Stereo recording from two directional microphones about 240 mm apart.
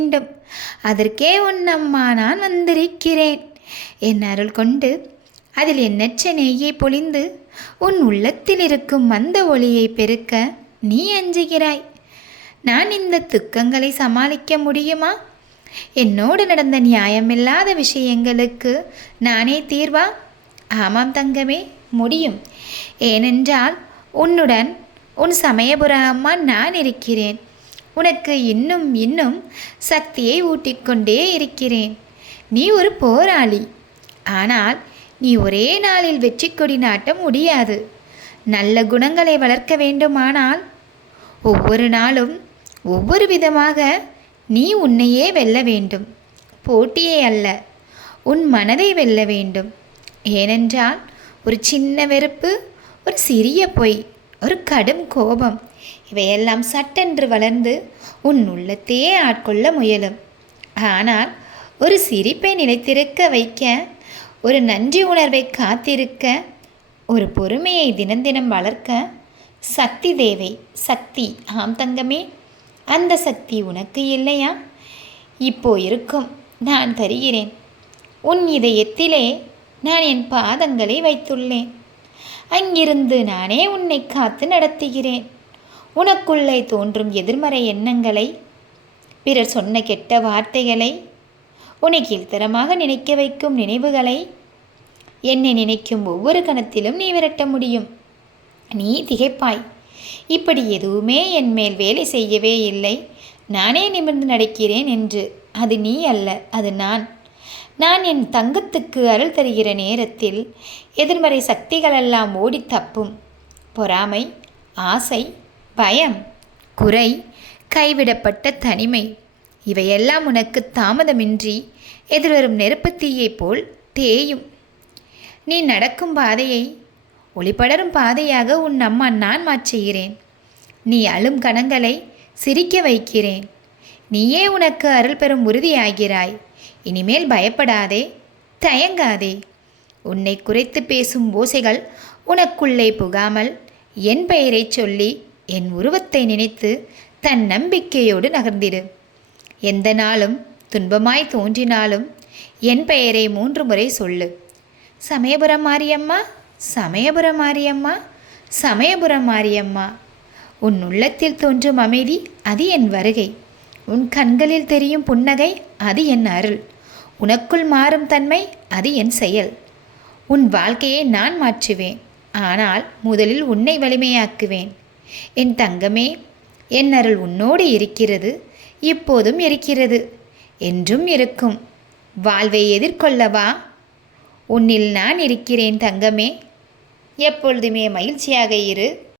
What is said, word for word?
வேண்டும். அதற்கே உன்னம்மா நான் வந்திருக்கிறேன். என் அருள் கொண்டு அதில் எண்ணற்ற நெய்யை பொழிந்து உன் உள்ளத்தில் இருக்கும் மந்த ஒளியை பெருக்க நீ அஞ்சுகிறாய். நான் இந்த துக்கங்களை சமாளிக்க முடியுமா? என்னோடு நடந்த நியாயமில்லாத விஷயங்களுக்கு நானே தீர்வா? ஆமாம் தங்கமே, முடியும். ஏனென்றால் உன்னுடன் உன் சமயபுர அம்மா நான் இருக்கிறேன். உனக்கு இன்னும் இன்னும் சக்தியை ஊட்டிக்கொண்டே இருக்கிறேன். நீ ஒரு போராளி. ஆனால் நீ ஒரே நாளில் வெற்றி கொடி நாட்ட முடியாது. நல்ல குணங்களை வளர்க்க வேண்டுமானால் ஒவ்வொரு நாளும் ஒவ்வொரு விதமாக நீ உன்னையே வெல்ல வேண்டும். போட்டியே அல்ல, உன் மனதை வெல்ல வேண்டும். ஏனென்றால் ஒரு சின்ன வெறுப்பு, ஒரு சிறிய பொய், ஒரு கடும் கோபம் இவையெல்லாம் சட்டென்று வளர்ந்து உன் உள்ளத்தையே ஆட்கொள்ள முயலும். ஆனால் ஒரு சிரிப்பை நிலைத்திருக்க வைக்க, ஒரு நன்றி உணர்வை காத்திருக்க, ஒரு பொறுமையை தினம் தினம் வளர்க்க சக்தி தேவை. சக்தி. ஆம் தங்கமே, அந்த சக்தி உனக்கு இல்லையா? இப்போ இருக்கும், நான் தருகிறேன். உன் இதயத்திலே நான் என் பாதங்களை வைத்துள்ளேன். அங்கிருந்து நானே உன்னை காத்து நடத்துகிறேன். உனக்குள்ளே தோன்றும் எதிர்மறை எண்ணங்களை, பிறர் சொன்ன கெட்ட வார்த்தைகளை, உன்னை கீழ்த்தரமாக நினைக்க வைக்கும் நினைவுகளை என்னை நினைக்கும் ஒவ்வொரு கணத்திலும் நீ விரட்ட முடியும். நீ திகைப்பாய். இப்படி எதுவுமே என் மேல் வேலை செய்யவே இல்லை, நானே நிமிர்ந்து நடக்கிறேன் என்று. அது நீ அல்ல, அது நான். நான் என் தங்கத்துக்கு அருள் தருகிற நேரத்தில் எதிர்மறை சக்திகளெல்லாம் ஓடி தப்பும். பொறாமை, ஆசை, பயம், குறை, கைவிடப்பட்ட தனிமை இவையெல்லாம் உனக்கு தாமதமின்றி எதிர்வரும் நெருப்புத்தீயை போல் தேயும். நீ நடக்கும் பாதையை ஒளிபடரும் பாதையாக உன் அம்மா நான் மாற்றுகிறேன். நீ அழும் கணங்களை சிரிக்க வைக்கிறேன். நீயே உனக்கு அருள் பெறும் உறுதியாகிறாய். இனிமேல் பயப்படாதே, தயங்காதே. உன்னை குறைத்து பேசும் ஓசைகள் உனக்குள்ளே புகாமல் என் பெயரை சொல்லி என் உருவத்தை நினைத்து தன் நம்பிக்கையோடு நகர்ந்திடு. எந்த நாளும் துன்பமாய் தோன்றினாலும் என் பெயரை மூன்று முறை சொல்லு. சமயபுரம் மாரியம்மா, சமயபுரம் மாரியம்மா, சமயபுரம் மாரியம்மா. உன் உள்ளத்தில் தோன்றும் அமைதி அது என் வருகை. உன் கண்களில் தெரியும் புன்னகை அது என் அருள். உனக்குள் மாறும் தன்மை அது என் செயல். உன் வாழ்க்கையை நான் மாற்றுவேன். ஆனால் முதலில் உன்னை வலிமையாக்குவேன். என் தங்கமே, என் அருள் உன்னோடு இருக்கிறது, இப்போதும் இருக்கிறது, என்றும் இருக்கும். வாழ்வை எதிர்கொள்ளவா? உன்னில் நான் இருக்கிறேன் தங்கமே. எப்பொழுதுமே மகிழ்ச்சியாக இரு.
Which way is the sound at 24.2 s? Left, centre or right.
Right.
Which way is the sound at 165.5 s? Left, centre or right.
Right.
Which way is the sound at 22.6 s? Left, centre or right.
Right.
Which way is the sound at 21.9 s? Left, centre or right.
Right.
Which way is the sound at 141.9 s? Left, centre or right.
Right.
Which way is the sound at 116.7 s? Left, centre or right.
Right.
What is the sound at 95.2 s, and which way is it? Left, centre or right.
A woman's voice, right.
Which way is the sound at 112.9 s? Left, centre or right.
Centre.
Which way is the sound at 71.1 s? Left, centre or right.
Right.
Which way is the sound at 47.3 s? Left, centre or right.
Right.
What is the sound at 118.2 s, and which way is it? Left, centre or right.
A woman's voice, right.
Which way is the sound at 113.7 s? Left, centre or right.
Right.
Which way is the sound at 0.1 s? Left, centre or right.
Right.